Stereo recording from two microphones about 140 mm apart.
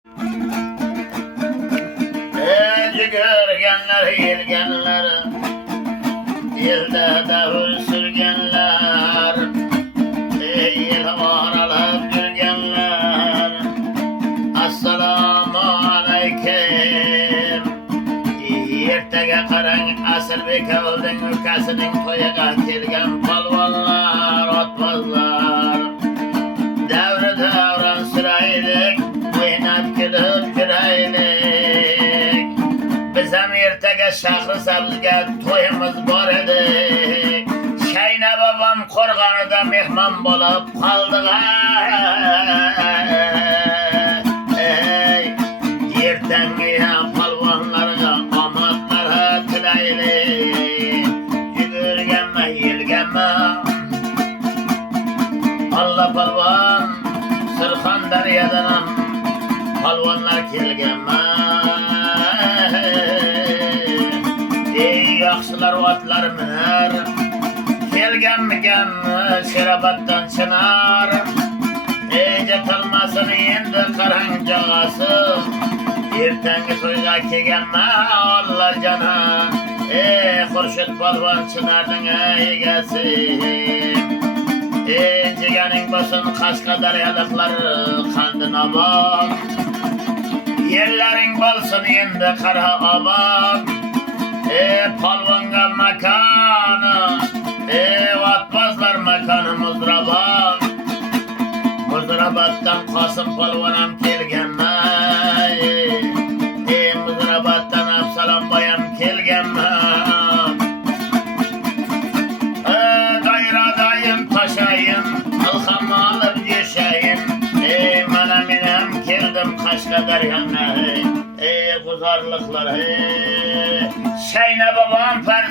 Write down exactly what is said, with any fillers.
Elci görgenler, hilgenler, dilde davul sürgenler, değil varalıp gülgenler. Assalamu aleykim. Ertege qarang, Asılbek avulning ukasining to'yiga kelgan polvonlar, otbozlar. Davri davron suraylik, o'ynab kulib yuraylik. Biz ham ertaga Shahrisabzga to'yimiz bor edi. Shayna bobom qo'rg'onida mehmon bo'lib qoldik. Ey, ertangi polvonlarga omadlar tilaylik. Yugurganma, yelganma. Allah polvon, Surxondaryodan polvonlar kelganma. Ey yaxshilar otlar minar, kelganmikan Sheroboddan chinar. Ey jatilmasin endi qarang jog'asi, ertangi to'yga kelganma Allah jana. Ey Xurshid polvon Chinarning egasi. Ey jiganing bo'lsin Qashqadaryoliklar qandinobod. Yerlaring bo'lsin endi qara obod. Ey polvonga makoni, ey otbozlar makoni Muzrabot. Muzrabotdan Qosim polvon ham kelganma. Ey Muzrabotdan Absalom boy ham kelganma. Taşayın, alham alıp yaşayın. Ey mana men ham keldim Qashqadaryoga. Ey g'uzorliqlar, ey Shayna bobom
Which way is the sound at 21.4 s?
25° left (ahead or behind).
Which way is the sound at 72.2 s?
20° left (ahead or behind).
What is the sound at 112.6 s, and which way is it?
Music, 15° left (ahead or behind).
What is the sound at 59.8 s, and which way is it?
Music, 20° left (ahead or behind).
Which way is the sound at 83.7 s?
20° left (ahead or behind).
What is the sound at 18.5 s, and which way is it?
Music, 20° left (ahead or behind).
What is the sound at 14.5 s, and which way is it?
Music, 25° left (ahead or behind).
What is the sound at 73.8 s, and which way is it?
Speech, 20° left (ahead or behind).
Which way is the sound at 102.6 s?
20° left (ahead or behind).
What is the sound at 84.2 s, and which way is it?
Music, centre (ahead or behind).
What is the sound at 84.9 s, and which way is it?
Music, 20° left (ahead or behind).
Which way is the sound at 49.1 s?
20° left (ahead or behind).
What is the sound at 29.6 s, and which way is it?
Music, 20° left (ahead or behind).